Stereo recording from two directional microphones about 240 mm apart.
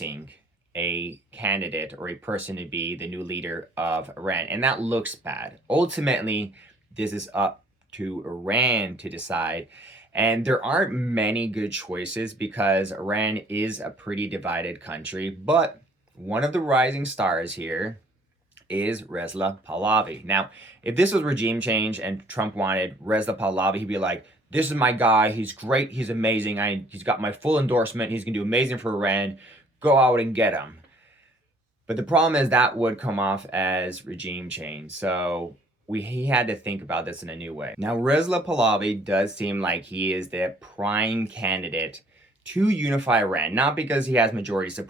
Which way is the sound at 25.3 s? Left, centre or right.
Right.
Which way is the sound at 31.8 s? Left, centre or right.
Centre.